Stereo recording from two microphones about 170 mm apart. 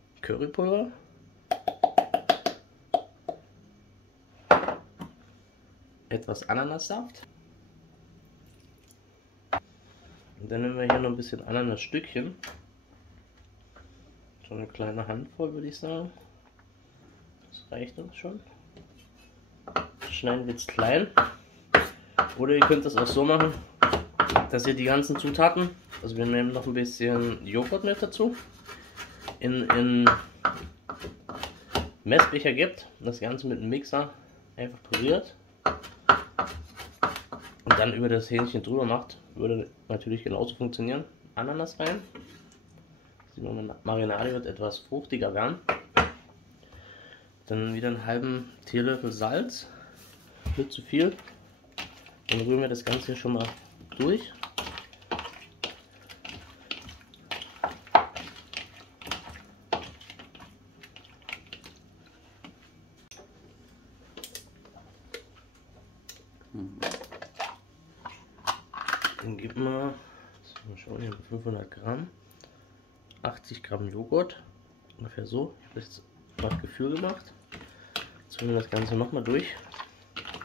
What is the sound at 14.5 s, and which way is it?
Speech, 50° left (ahead or behind).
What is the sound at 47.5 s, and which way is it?
Speech, 55° left (ahead or behind).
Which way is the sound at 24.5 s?
55° left (ahead or behind).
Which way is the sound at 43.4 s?
55° left (ahead or behind).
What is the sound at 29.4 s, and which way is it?
Speech, 55° left (ahead or behind).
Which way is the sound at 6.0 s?
55° left (ahead or behind).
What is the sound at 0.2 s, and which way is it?
Speech, 65° left (ahead or behind).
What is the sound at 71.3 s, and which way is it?
Speech, 55° left (ahead or behind).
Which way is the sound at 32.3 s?
55° left (ahead or behind).